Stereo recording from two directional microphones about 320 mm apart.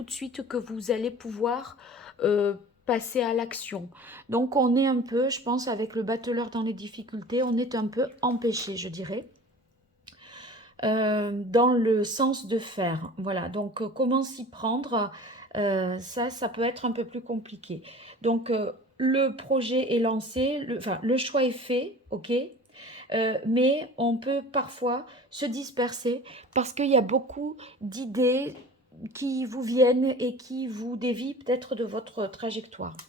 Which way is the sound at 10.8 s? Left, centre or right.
Centre.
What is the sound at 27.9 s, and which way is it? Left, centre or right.
Speech, centre.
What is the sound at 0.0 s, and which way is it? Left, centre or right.
A woman's voice, centre.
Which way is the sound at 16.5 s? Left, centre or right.
Centre.